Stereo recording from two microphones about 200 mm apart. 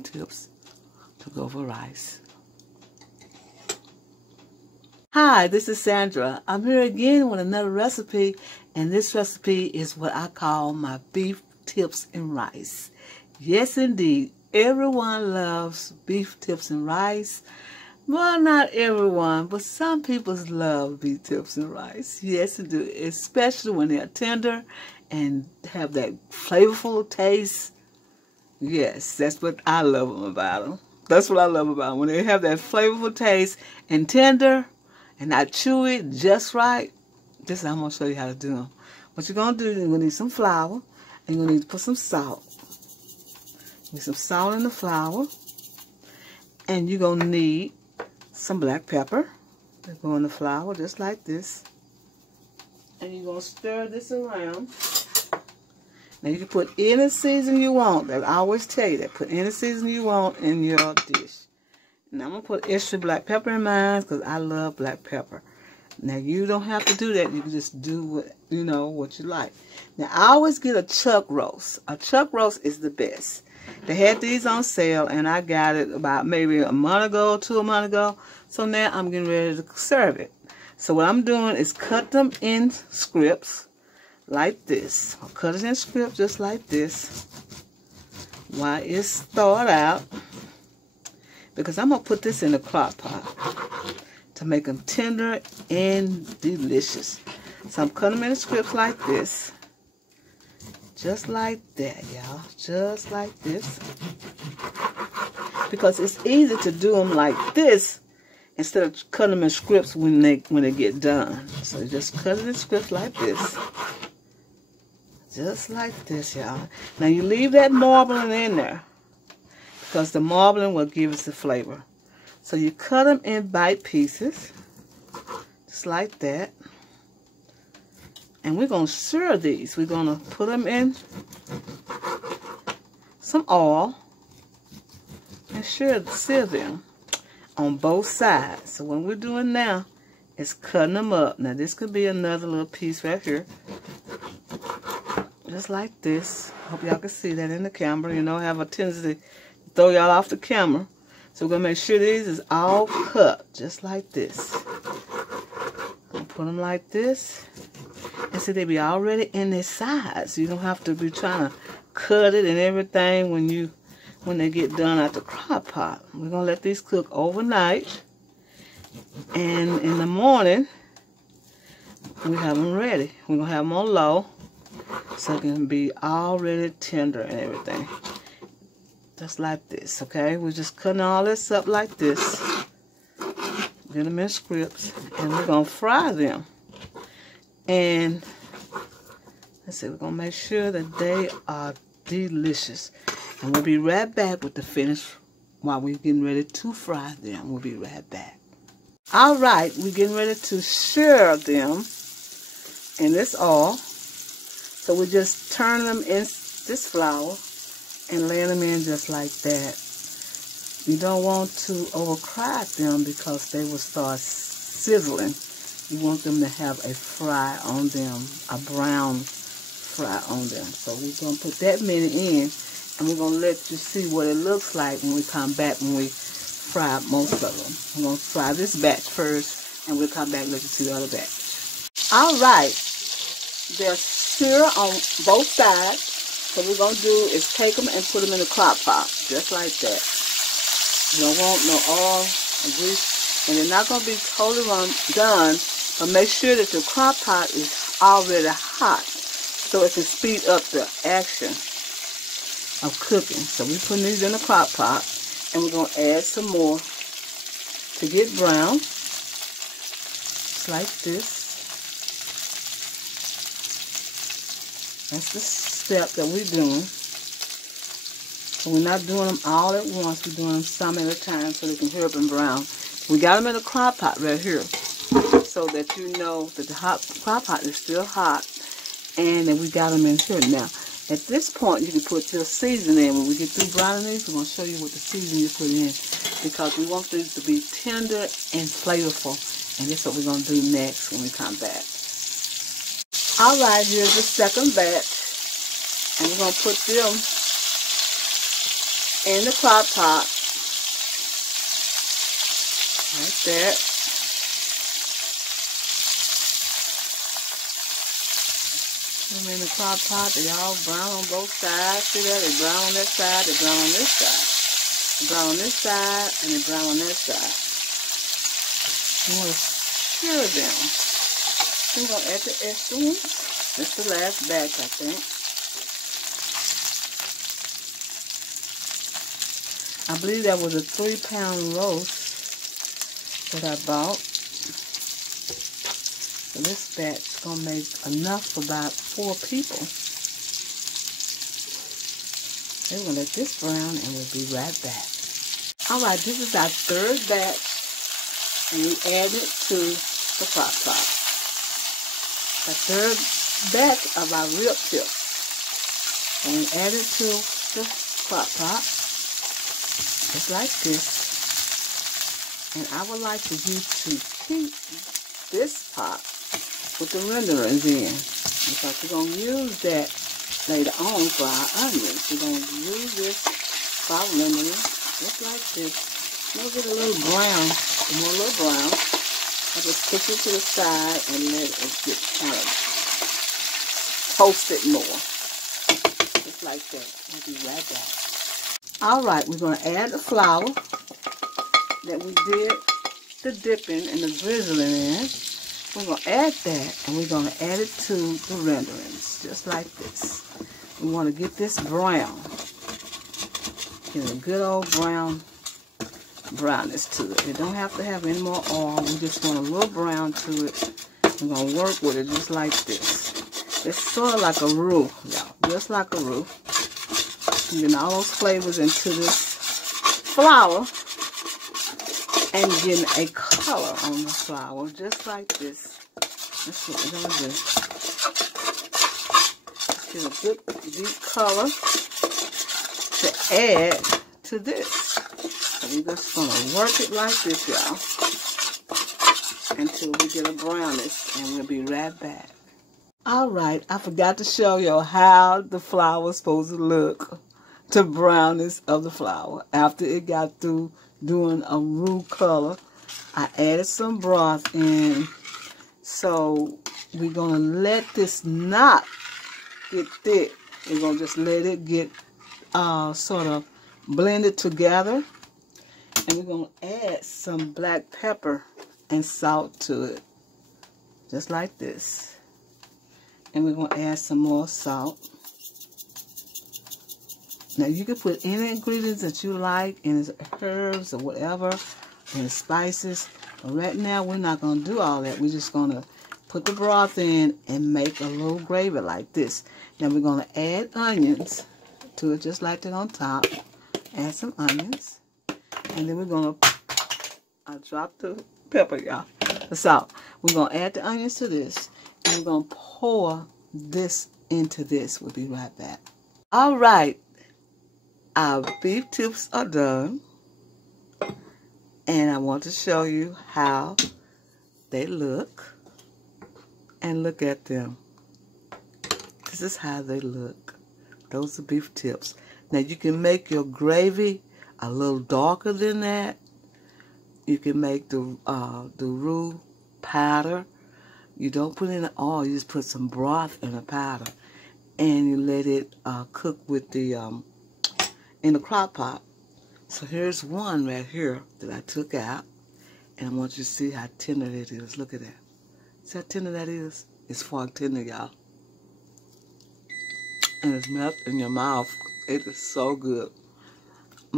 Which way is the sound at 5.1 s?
10° left (ahead or behind).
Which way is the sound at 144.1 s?
Centre (ahead or behind).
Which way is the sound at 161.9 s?
5° right (ahead or behind).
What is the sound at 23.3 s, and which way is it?
Speech, 5° left (ahead or behind).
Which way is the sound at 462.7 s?
20° left (ahead or behind).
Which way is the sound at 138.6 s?
10° right (ahead or behind).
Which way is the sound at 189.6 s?
5° left (ahead or behind).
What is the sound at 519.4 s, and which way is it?
Speech, 10° right (ahead or behind).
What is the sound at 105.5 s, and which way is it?
Speech, 10° left (ahead or behind).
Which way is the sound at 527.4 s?
10° right (ahead or behind).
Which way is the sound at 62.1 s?
Centre (ahead or behind).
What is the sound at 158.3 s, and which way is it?
Speech, 5° right (ahead or behind).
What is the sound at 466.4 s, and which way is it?
Speech, 35° left (ahead or behind).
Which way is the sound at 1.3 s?
10° right (ahead or behind).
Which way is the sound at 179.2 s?
Centre (ahead or behind).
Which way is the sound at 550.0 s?
5° right (ahead or behind).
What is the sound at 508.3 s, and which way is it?
Speech, 10° left (ahead or behind).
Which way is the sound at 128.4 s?
5° right (ahead or behind).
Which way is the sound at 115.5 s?
10° left (ahead or behind).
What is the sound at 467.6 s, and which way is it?
Speech, 20° left (ahead or behind).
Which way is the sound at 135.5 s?
5° right (ahead or behind).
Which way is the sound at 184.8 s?
5° right (ahead or behind).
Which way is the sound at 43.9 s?
15° right (ahead or behind).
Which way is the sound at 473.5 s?
30° left (ahead or behind).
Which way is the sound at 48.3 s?
10° right (ahead or behind).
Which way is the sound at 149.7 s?
Centre (ahead or behind).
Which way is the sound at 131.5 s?
5° right (ahead or behind).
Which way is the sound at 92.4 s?
Centre (ahead or behind).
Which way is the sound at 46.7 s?
5° left (ahead or behind).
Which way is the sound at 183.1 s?
Centre (ahead or behind).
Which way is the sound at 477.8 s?
15° left (ahead or behind).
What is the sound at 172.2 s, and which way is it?
Speech, centre (ahead or behind).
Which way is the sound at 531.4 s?
5° right (ahead or behind).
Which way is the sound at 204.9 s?
10° left (ahead or behind).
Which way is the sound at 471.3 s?
10° left (ahead or behind).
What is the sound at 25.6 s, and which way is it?
Speech, 15° left (ahead or behind).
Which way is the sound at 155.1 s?
Centre (ahead or behind).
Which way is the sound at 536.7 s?
5° left (ahead or behind).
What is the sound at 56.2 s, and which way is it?
Speech, 10° right (ahead or behind).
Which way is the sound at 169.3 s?
5° right (ahead or behind).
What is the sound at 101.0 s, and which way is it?
Speech, 5° left (ahead or behind).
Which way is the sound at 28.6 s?
5° left (ahead or behind).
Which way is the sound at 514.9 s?
5° right (ahead or behind).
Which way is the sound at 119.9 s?
Centre (ahead or behind).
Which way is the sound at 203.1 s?
10° left (ahead or behind).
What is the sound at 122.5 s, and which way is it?
Speech, 15° right (ahead or behind).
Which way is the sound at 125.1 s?
5° right (ahead or behind).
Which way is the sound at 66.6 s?
Centre (ahead or behind).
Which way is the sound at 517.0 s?
10° right (ahead or behind).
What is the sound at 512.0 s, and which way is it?
Speech, 10° left (ahead or behind).